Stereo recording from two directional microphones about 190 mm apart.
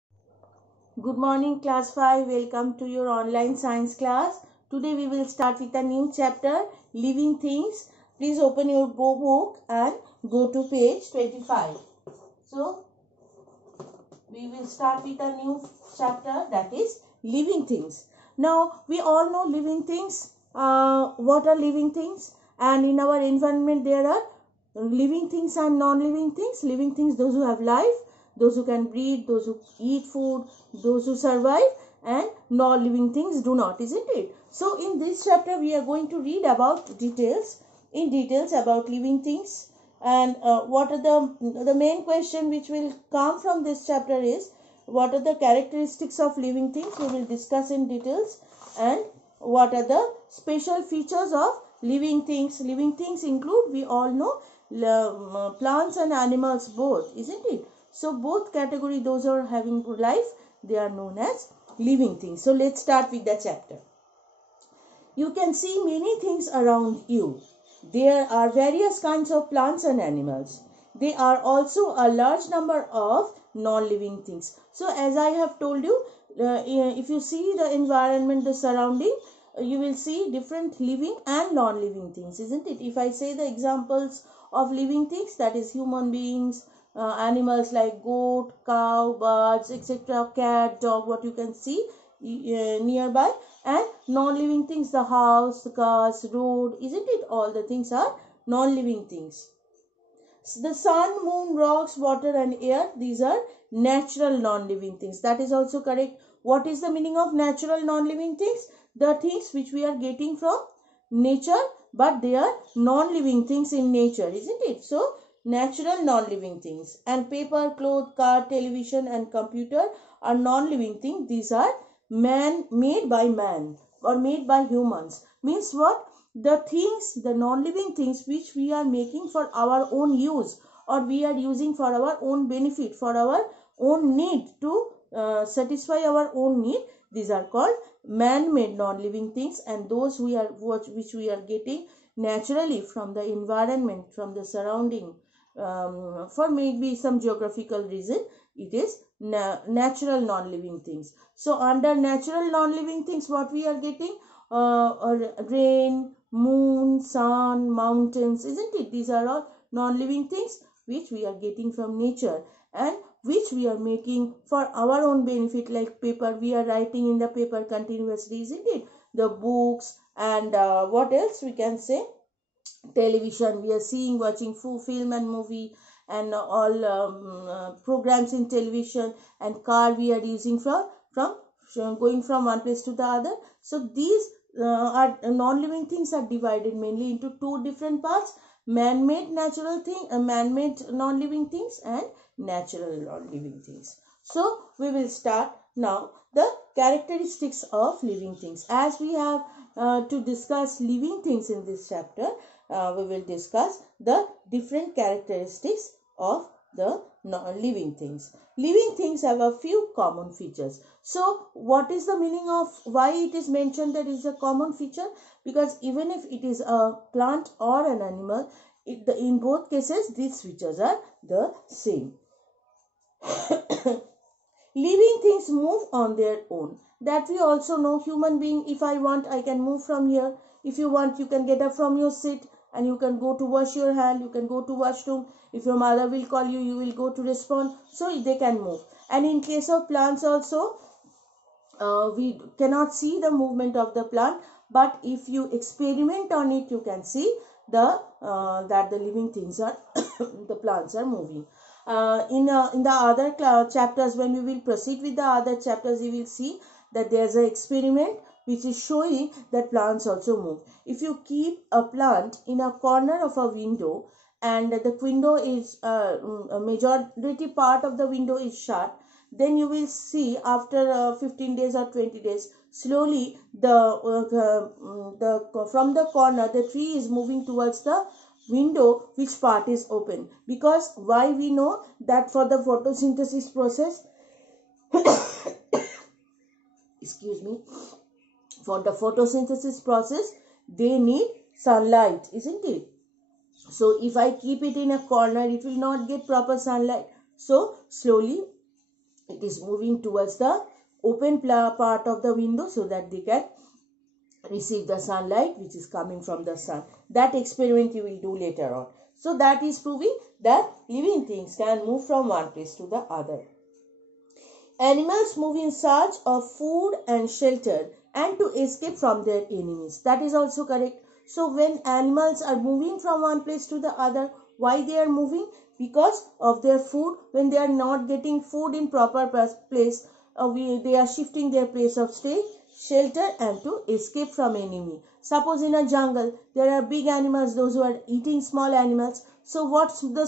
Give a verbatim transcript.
Good morning class five, welcome to your online science class. Today we will start with a new chapter, living things. Please open your book and go to page twenty-five. So we will start with a new chapter, that is living things. Now we all know living things. Uh, what are living things? And in our environment there are living things and non-living things. Living things, those who have life, those who can breathe, those who eat food, those who survive, and non-living things do not, isn't it? So in this chapter we are going to read about details, in details about living things. And uh, what are the, the main question which will come from this chapter is, what are the characteristics of living things? We will discuss in details. And what are the special features of living things? Living things include, we all know, uh, plants and animals both, isn't it? So both category, those are having life, they are known as living things. So let's start with the chapter. You can see many things around you. There are various kinds of plants and animals. There are also a large number of non-living things. So as I have told you, uh, if you see the environment, the surrounding, uh, you will see different living and non-living things, isn't it? If I say the examples of living things, that is human beings, Uh, animals like goat, cow, birds, et cetera, cat, dog, what you can see uh, nearby, and non-living things, the house, the cars, road, isn't it? All the things are non-living things. So the sun, moon, rocks, water and air, these are natural non-living things. That is also correct. What is the meaning of natural non-living things? The things which we are getting from nature, but they are non-living things in nature, isn't it? So natural non-living things. And paper, cloth, car, television and computer are non-living things. These are man made by man or made by humans. Means what? The things, the non-living things which we are making for our own use, or we are using for our own benefit, for our own need, to uh, satisfy our own need. These are called man-made non-living things, and those we are which we are getting naturally from the environment, from the surrounding, Um, for maybe some geographical reason, it is na natural non-living things. So under natural non-living things, what we are getting? Uh, rain, moon, sun, mountains, isn't it? These are all non-living things which we are getting from nature and which we are making for our own benefit, like paper. We are writing in the paper continuously, isn't it? The books and uh, what else we can say? television. We are seeing, watching full film and movie and all um, uh, programs in television, and car we are using for from going from one place to the other. So these uh, are non-living things are divided mainly into two different parts: man-made natural thing, uh, man-made non-living things, and natural non-living things. So we will start now the characteristics of living things. As we have uh, to discuss living things in this chapter, uh, we will discuss the different characteristics of the non-living things. Living things have a few common features. So what is the meaning of why it is mentioned that it is a common feature? Because even if it is a plant or an animal, it, the, in both cases these features are the same. Living things move on their own. That we also know. Human being, if I want, I can move from here. If you want, you can get up from your seat and you can go to wash your hand. You can go to washroom. If your mother will call you, you will go to respond. So they can move. And in case of plants also, uh, we cannot see the movement of the plant. But if you experiment on it, you can see the uh, that the living things are the plants are moving. Uh, in uh, in the other chapters, when we will proceed with the other chapters, you will see that there is an experiment which is showing that plants also move. If you keep a plant in a corner of a window and the window is uh, a majority part of the window is shut, then you will see after uh, fifteen days or twenty days, slowly the uh, the, the from the corner the tree is moving towards the window which part is open. Because why we know that? For the photosynthesis process excuse me for the photosynthesis process they need sunlight, isn't it? So if I keep it in a corner, it will not get proper sunlight. So slowly it is moving towards the open part of the window so that they can receive the sunlight which is coming from the sun. That experiment you will do later on. So that is proving that living things can move from one place to the other. Animals move in search of food and shelter and to escape from their enemies. That is also correct. So when animals are moving from one place to the other, why they are moving? Because of their food. When they are not getting food in proper place, uh, we, they are shifting their place of stay, shelter, and to escape from enemy. Suppose in a jungle, there are big animals, those who are eating small animals. So what's the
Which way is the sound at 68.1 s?
10° right (ahead or behind).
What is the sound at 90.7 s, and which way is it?
Speech, 15° right (ahead or behind).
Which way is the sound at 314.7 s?
10° right (ahead or behind).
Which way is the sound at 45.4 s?
10° right (ahead or behind).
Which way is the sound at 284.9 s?
10° right (ahead or behind).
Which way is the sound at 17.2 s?
25° right (ahead or behind).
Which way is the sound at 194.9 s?
10° right (ahead or behind).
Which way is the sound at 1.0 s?
Centre (ahead or behind).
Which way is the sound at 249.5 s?
15° right (ahead or behind).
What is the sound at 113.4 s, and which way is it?
A woman's voice, 10° right (ahead or behind).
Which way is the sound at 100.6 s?
5° right (ahead or behind).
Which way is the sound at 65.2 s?
10° right (ahead or behind).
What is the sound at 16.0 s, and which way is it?
Speech, centre (ahead or behind).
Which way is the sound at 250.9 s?
15° right (ahead or behind).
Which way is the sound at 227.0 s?
10° right (ahead or behind).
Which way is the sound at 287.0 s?
20° right (ahead or behind).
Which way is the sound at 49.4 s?
5° right (ahead or behind).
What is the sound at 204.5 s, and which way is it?
Speech, 10° right (ahead or behind).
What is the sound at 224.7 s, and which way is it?
Speech, 10° right (ahead or behind).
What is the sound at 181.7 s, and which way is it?
Speech, 15° right (ahead or behind).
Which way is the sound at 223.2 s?
10° right (ahead or behind).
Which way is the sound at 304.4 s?
10° right (ahead or behind).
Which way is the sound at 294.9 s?
15° right (ahead or behind).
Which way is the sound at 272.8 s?
15° right (ahead or behind).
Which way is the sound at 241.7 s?
15° right (ahead or behind).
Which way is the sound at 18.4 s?
10° right (ahead or behind).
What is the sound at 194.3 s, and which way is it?
Speech, 20° right (ahead or behind).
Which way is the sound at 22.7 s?
15° right (ahead or behind).